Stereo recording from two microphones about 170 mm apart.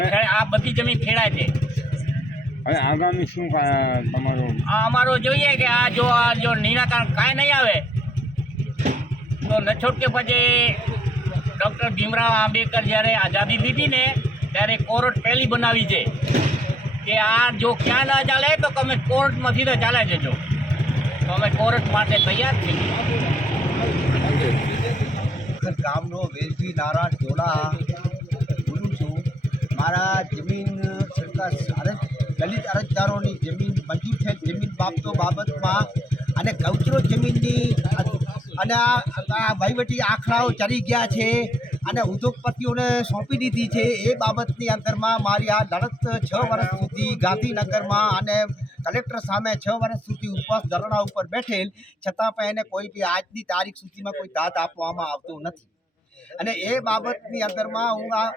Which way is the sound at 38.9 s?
10° left (ahead or behind).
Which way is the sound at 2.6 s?
70° left (ahead or behind).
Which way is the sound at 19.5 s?
5° left (ahead or behind).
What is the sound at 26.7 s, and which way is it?
Speech, 10° left (ahead or behind).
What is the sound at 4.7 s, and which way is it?
Speech, 10° left (ahead or behind).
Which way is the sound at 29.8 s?
35° left (ahead or behind).